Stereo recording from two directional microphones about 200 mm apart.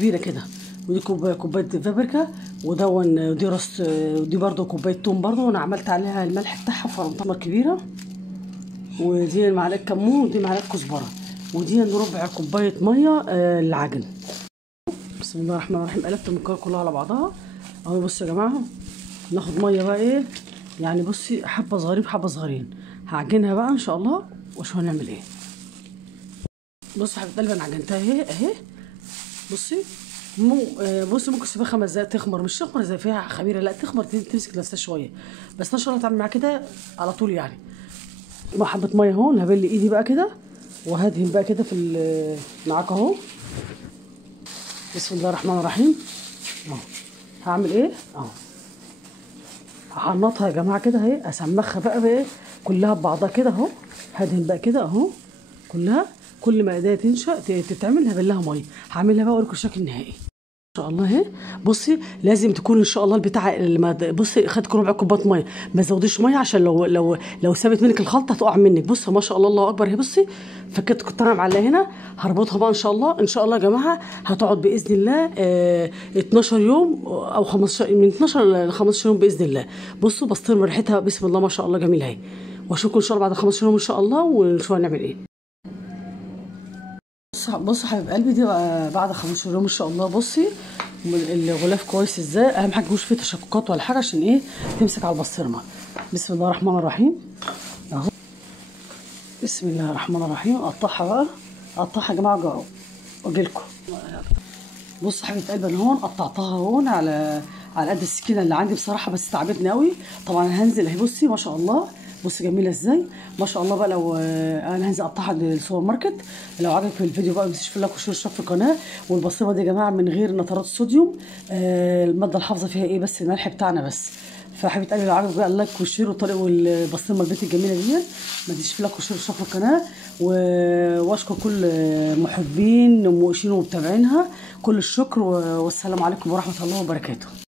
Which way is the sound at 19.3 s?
25° right (ahead or behind).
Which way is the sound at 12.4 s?
10° right (ahead or behind).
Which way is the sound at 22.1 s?
20° right (ahead or behind).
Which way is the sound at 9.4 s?
15° left (ahead or behind).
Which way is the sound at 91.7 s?
5° right (ahead or behind).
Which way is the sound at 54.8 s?
35° right (ahead or behind).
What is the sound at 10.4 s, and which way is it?
Speech, 25° left (ahead or behind).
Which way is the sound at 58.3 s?
25° right (ahead or behind).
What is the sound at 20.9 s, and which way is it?
Speech, 35° right (ahead or behind).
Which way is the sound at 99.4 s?
5° left (ahead or behind).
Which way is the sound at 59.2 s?
15° right (ahead or behind).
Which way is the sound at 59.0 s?
Centre (ahead or behind).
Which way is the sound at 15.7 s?
25° right (ahead or behind).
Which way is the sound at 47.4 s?
10° right (ahead or behind).